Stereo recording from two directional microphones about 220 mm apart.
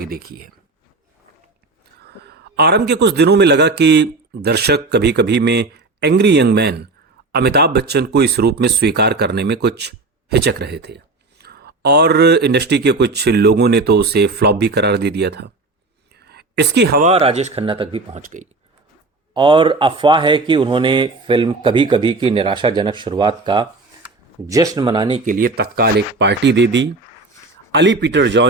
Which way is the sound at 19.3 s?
20° right (ahead or behind).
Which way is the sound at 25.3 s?
40° right (ahead or behind).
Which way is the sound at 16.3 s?
50° right (ahead or behind).